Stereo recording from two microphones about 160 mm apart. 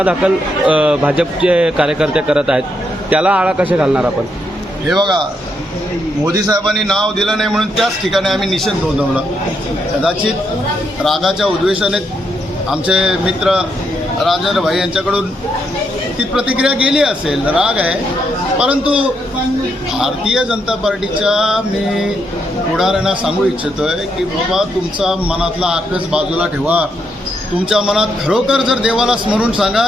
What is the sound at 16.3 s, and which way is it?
Speech, 5° right (ahead or behind).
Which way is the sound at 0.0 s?
5° right (ahead or behind).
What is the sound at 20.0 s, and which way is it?
A man's voice, 5° right (ahead or behind).